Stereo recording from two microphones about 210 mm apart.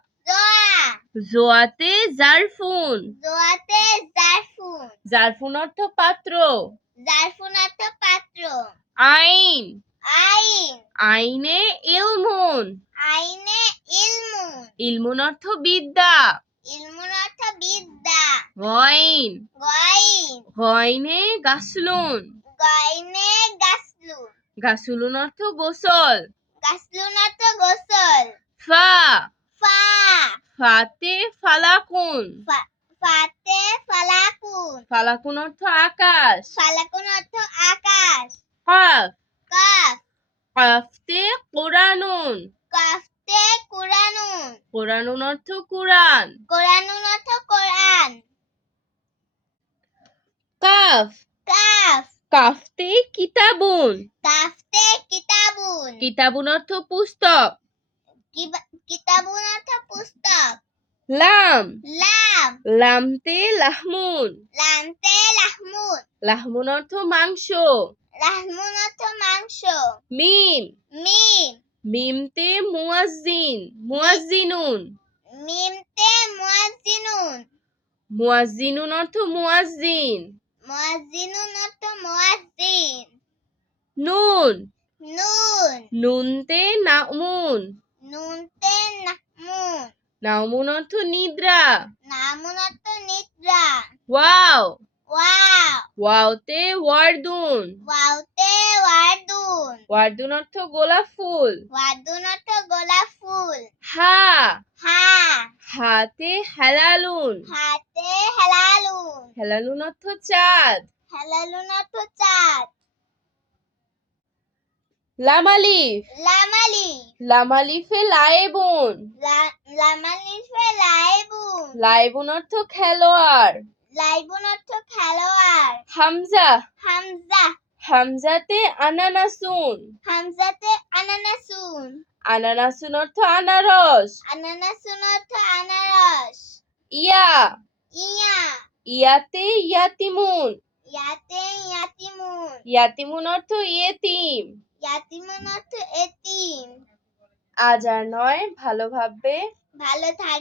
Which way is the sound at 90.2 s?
15° right (ahead or behind).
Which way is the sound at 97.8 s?
30° left (ahead or behind).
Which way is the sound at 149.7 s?
35° left (ahead or behind).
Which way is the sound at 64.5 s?
30° left (ahead or behind).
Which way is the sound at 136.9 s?
15° right (ahead or behind).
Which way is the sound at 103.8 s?
10° right (ahead or behind).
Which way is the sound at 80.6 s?
30° left (ahead or behind).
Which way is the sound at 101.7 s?
30° left (ahead or behind).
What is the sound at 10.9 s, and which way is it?
A woman's voice, 5° right (ahead or behind).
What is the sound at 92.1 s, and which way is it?
Child singing, 35° left (ahead or behind).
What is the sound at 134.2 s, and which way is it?
Child singing, 30° left (ahead or behind).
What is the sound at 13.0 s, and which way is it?
A child's voice, 30° left (ahead or behind).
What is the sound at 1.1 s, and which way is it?
Speech, centre (ahead or behind).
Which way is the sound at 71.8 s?
10° right (ahead or behind).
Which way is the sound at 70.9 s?
30° left (ahead or behind).